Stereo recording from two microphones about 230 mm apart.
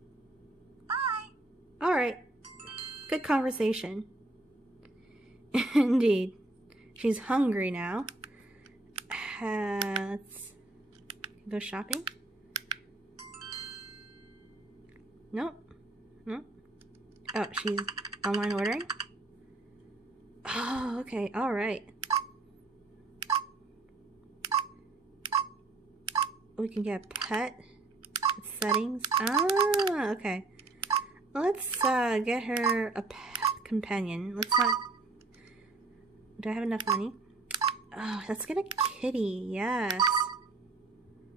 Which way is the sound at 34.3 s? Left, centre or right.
Centre.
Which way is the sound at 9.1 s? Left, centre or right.
Centre.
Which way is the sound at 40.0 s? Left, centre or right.
Centre.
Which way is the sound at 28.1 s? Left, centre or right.
Right.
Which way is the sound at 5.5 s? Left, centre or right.
Centre.